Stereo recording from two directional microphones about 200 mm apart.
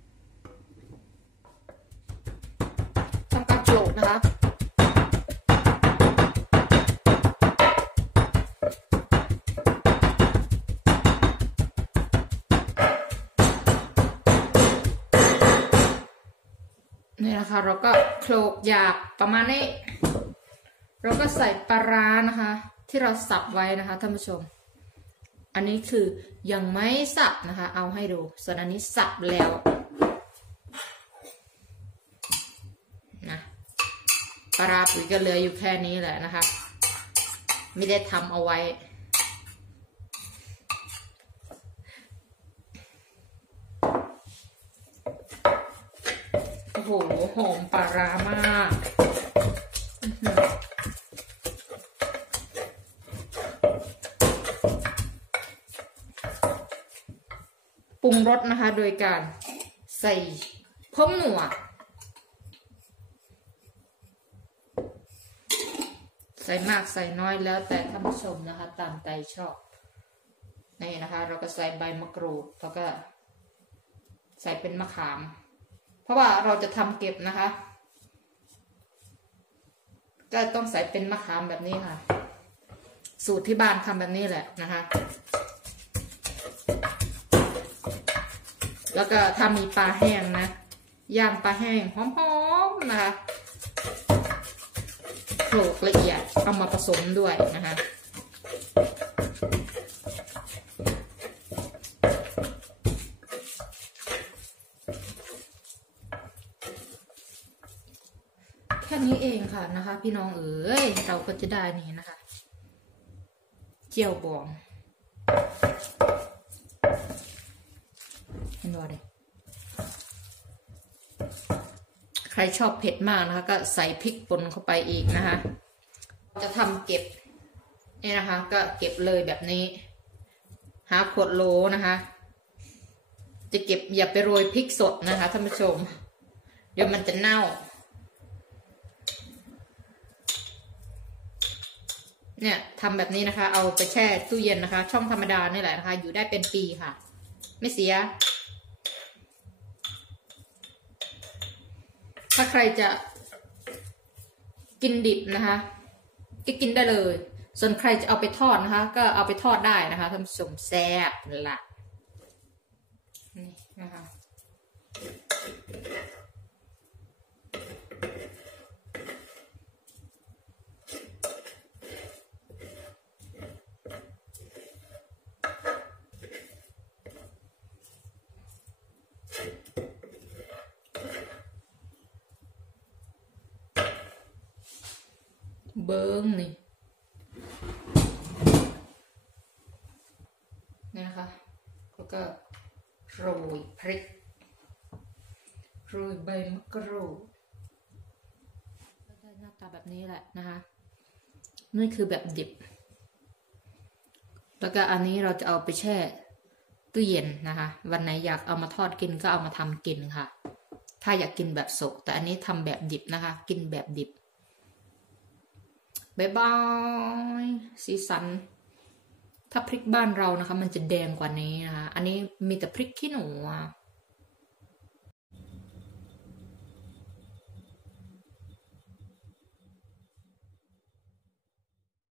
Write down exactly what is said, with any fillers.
ทำการโจกนะคะนี่นะคะเราก็โขลกหยาบประมาณนี้เราก็ใส่ปลาร้านะคะที่เราสับไว้นะคะท่านผู้ชมอันนี้คือยังไม่สับนะคะเอาให้ดูส่วนอันนี้สับแล้วนะปลาร้าปุ๋ยก็เหลืออยู่แค่นี้แหละนะคะไม่ได้ทำเอาไว้โอ้โหหอมปลาร้ามากปรุงรสนะคะโดยการใส่ผงนัวใส่มากใส่น้อยแล้วแต่ท่านผู้ชมนะคะตามใจชอบนี่นะคะเราก็ใส่ใบมะกรูดแล้วก็ใส่เป็นมะขามเพราะว่าเราจะทำเก็บนะคะก็ต้องใส่เป็นมะขามแบบนี้ค่ะสูตรที่บ้านทำแบบนี้แหละนะคะแล้วก็ถ้ามีปลาแห้งนะย่างปลาแห้งหอมๆนะคะโขลกละเอียดเอามาผสมด้วยนะคะแค่นี้เองค่ะนะคะพี่น้องเอ๋ยเราก็จะได้นี่นะคะเจียวบองเห็นบ่เลยใครชอบเผ็ดมากนะคะก็ใส่พริกป่นเข้าไปอีกนะคะจะทำเก็บนี่นะคะก็เก็บเลยแบบนี้หาขวดโหลนะคะจะเก็บอย่าไปโรยพริกสดนะคะท่านผู้ชมเดี๋ยวมันจะเน่าเนี่ยทำแบบนี้นะคะเอาไปแช่ตู้เย็นนะคะช่องธรรมดานี่แหละนะคะอยู่ได้เป็นปีค่ะไม่เสียถ้าใครจะกินดิบนะคะก็กินได้เลยส่วนใครจะเอาไปทอดนะคะก็เอาไปทอดได้นะคะท่านผู้ชมแซ่บละนี่นะคะเบิ้งนี่นี่นะคะแล้วก็โรยพริกโรยใบมะกรูดก็ได้หน้าตาแบบนี้แหละนะคะนี่คือแบบดิบแล้วก็อันนี้เราจะเอาไปแช่ตู้เย็นนะคะวันไหนอยากเอามาทอดกินก็เอามาทำกินค่ะถ้าอยากกินแบบสุกแต่อันนี้ทำแบบดิบนะคะกินแบบดิบบายบายสีสันถ้าพริกบ้านเรานะคะมันจะแดงกว่านี้นะคะอันนี้มีแต่พริกขี้หนู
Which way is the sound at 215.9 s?
55° right (ahead or behind).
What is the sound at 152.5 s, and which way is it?
A woman's voice, 55° right (ahead or behind).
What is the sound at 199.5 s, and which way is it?
A woman's voice, 50° right (ahead or behind).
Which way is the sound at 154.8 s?
55° right (ahead or behind).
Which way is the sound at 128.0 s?
55° right (ahead or behind).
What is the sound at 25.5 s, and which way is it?
A woman's voice, 55° right (ahead or behind).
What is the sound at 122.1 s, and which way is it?
A woman's voice, 55° right (ahead or behind).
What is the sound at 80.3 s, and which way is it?
A woman's voice, 50° right (ahead or behind).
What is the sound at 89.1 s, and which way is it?
A woman's voice, 55° right (ahead or behind).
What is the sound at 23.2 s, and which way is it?
A woman's voice, 60° right (ahead or behind).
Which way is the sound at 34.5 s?
55° right (ahead or behind).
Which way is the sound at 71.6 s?
55° right (ahead or behind).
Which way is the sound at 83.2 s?
55° right (ahead or behind).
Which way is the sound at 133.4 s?
50° right (ahead or behind).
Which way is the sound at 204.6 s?
50° right (ahead or behind).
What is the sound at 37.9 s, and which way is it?
A woman's voice, 55° right (ahead or behind).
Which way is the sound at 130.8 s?
50° right (ahead or behind).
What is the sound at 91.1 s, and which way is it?
A woman's voice, 55° right (ahead or behind).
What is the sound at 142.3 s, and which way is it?
A woman's voice, 55° right (ahead or behind).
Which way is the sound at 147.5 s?
55° right (ahead or behind).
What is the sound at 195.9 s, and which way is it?
A woman's voice, 50° right (ahead or behind).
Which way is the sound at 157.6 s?
45° right (ahead or behind).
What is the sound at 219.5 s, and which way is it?
A woman's voice, 50° right (ahead or behind).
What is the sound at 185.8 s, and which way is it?
Speech, 50° right (ahead or behind).